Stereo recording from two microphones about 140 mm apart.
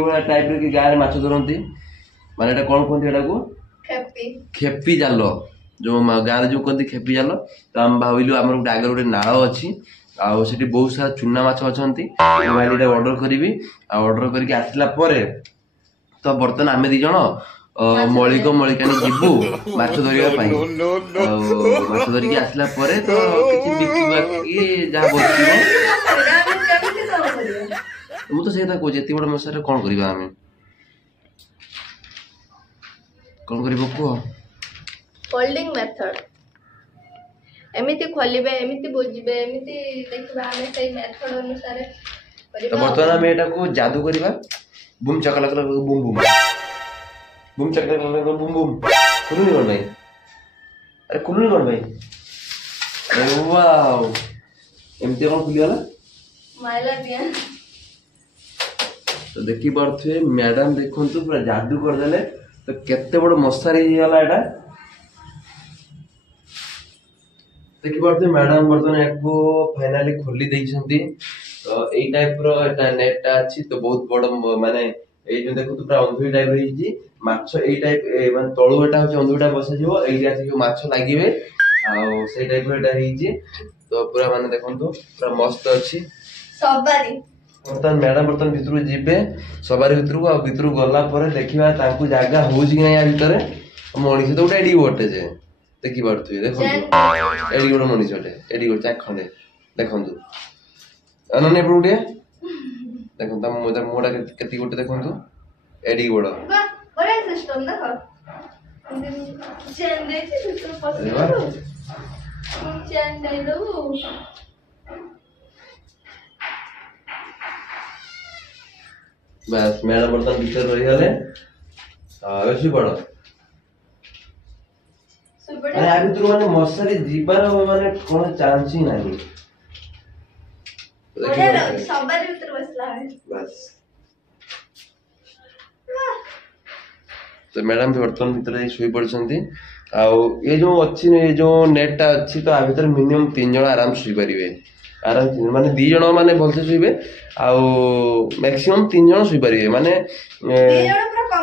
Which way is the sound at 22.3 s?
15° left (ahead or behind).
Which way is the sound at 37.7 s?
25° right (ahead or behind).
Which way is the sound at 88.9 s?
20° left (ahead or behind).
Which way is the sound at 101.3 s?
35° left (ahead or behind).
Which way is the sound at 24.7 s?
15° left (ahead or behind).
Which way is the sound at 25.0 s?
Centre (ahead or behind).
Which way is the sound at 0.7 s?
30° left (ahead or behind).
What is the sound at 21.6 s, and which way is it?
Speech, centre (ahead or behind).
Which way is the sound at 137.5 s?
5° left (ahead or behind).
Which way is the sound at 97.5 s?
30° left (ahead or behind).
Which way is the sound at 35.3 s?
10° right (ahead or behind).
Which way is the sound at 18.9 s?
Centre (ahead or behind).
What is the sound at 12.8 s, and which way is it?
Speech, 20° left (ahead or behind).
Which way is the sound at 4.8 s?
30° left (ahead or behind).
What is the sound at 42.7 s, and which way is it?
Speech, 10° left (ahead or behind).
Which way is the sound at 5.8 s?
15° left (ahead or behind).